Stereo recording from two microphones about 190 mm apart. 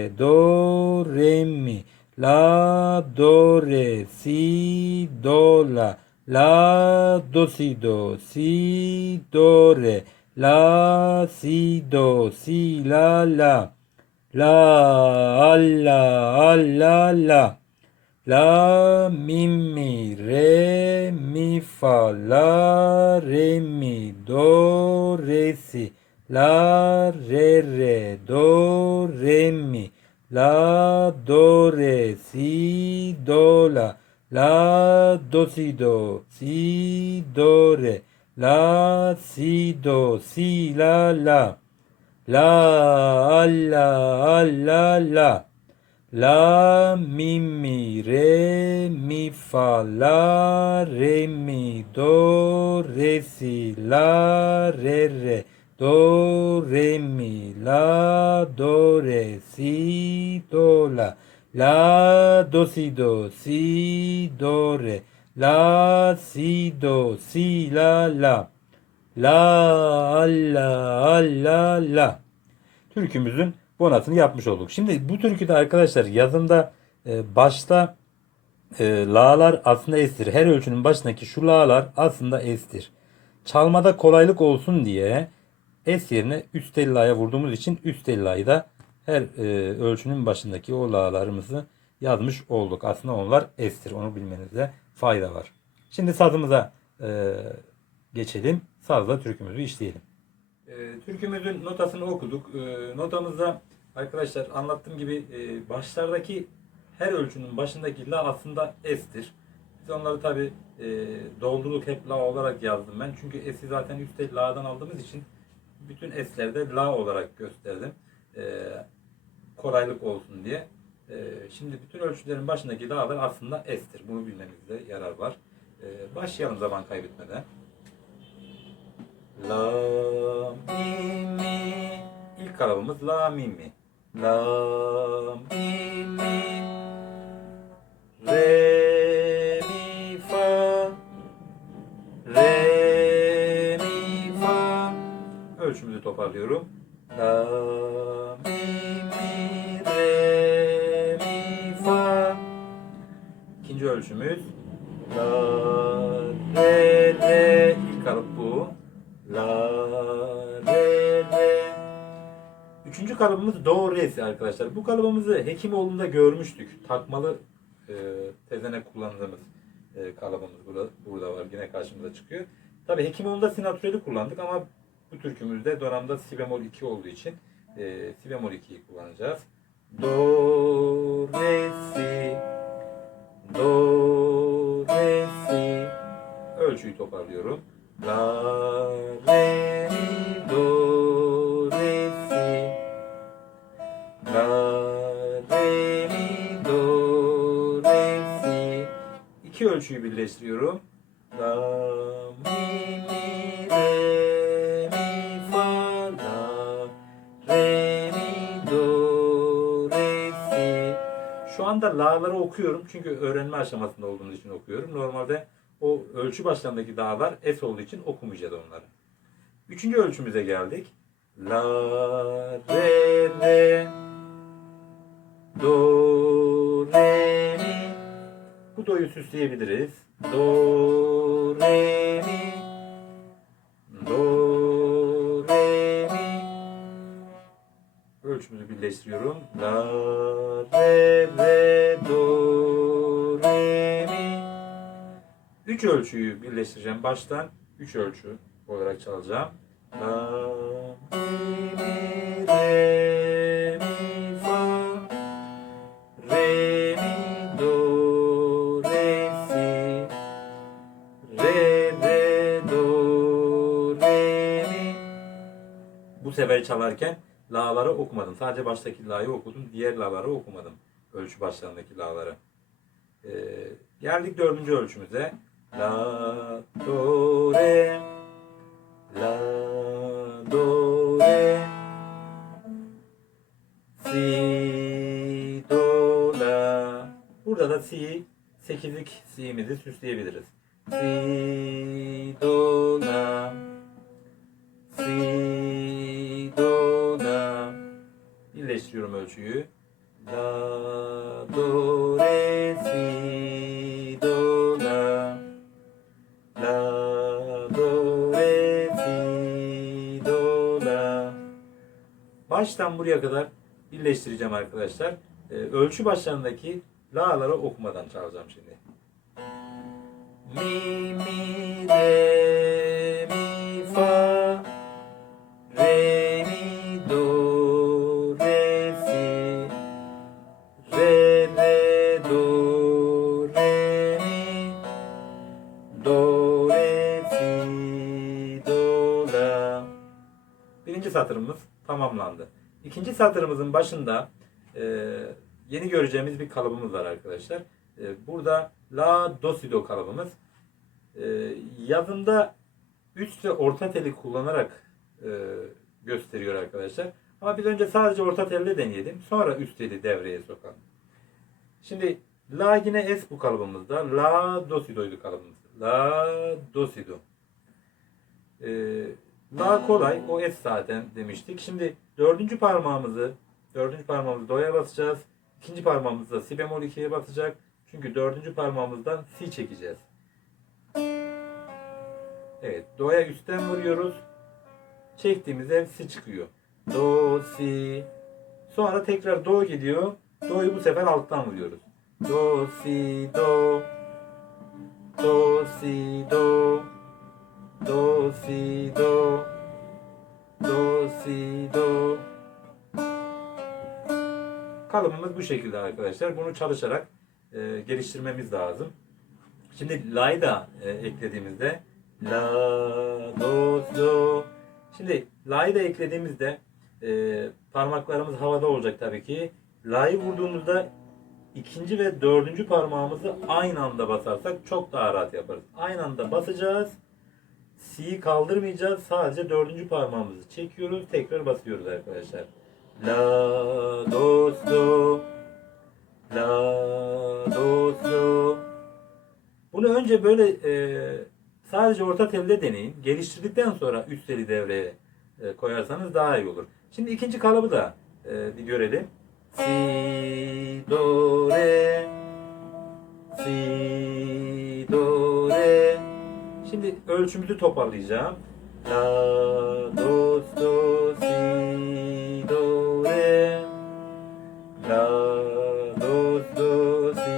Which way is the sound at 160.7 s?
15° left (ahead or behind).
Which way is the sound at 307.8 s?
10° left (ahead or behind).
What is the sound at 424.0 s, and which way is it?
Music, 10° left (ahead or behind).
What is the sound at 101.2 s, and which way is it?
Speech, 10° left (ahead or behind).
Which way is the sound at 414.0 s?
10° left (ahead or behind).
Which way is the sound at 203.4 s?
10° left (ahead or behind).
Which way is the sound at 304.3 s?
5° right (ahead or behind).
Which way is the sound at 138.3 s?
10° left (ahead or behind).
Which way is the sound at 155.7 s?
10° left (ahead or behind).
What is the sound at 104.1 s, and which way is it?
Speech, 10° left (ahead or behind).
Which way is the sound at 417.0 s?
10° left (ahead or behind).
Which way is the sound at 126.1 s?
10° left (ahead or behind).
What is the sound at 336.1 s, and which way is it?
Music, 10° left (ahead or behind).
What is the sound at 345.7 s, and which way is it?
A man's voice, 10° left (ahead or behind).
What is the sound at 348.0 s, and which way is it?
Speech, 10° left (ahead or behind).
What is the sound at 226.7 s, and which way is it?
Music, 15° left (ahead or behind).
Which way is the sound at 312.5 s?
10° left (ahead or behind).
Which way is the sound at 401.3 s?
10° left (ahead or behind).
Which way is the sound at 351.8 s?
10° left (ahead or behind).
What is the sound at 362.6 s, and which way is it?
A man's voice, 10° left (ahead or behind).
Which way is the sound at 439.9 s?
10° left (ahead or behind).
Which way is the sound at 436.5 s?
10° left (ahead or behind).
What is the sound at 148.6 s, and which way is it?
Music, 10° left (ahead or behind).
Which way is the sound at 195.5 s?
15° left (ahead or behind).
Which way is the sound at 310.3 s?
10° left (ahead or behind).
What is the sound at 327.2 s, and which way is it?
Music, 10° left (ahead or behind).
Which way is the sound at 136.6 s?
30° left (ahead or behind).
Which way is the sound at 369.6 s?
10° left (ahead or behind).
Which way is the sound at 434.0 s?
10° left (ahead or behind).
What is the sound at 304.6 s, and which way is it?
Music, 10° left (ahead or behind).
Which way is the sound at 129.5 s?
10° left (ahead or behind).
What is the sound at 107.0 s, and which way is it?
Speech, 10° left (ahead or behind).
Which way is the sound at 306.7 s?
5° left (ahead or behind).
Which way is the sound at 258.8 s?
15° left (ahead or behind).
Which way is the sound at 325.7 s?
15° left (ahead or behind).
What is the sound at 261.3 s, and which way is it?
Music, 15° left (ahead or behind).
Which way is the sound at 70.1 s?
20° left (ahead or behind).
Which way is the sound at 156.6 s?
15° left (ahead or behind).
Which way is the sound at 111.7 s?
10° left (ahead or behind).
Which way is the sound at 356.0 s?
10° left (ahead or behind).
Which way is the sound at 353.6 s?
10° left (ahead or behind).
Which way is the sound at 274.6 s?
10° left (ahead or behind).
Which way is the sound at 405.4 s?
10° left (ahead or behind).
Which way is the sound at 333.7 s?
10° left (ahead or behind).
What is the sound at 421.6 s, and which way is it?
Music, 10° left (ahead or behind).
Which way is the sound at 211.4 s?
10° left (ahead or behind).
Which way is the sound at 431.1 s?
10° left (ahead or behind).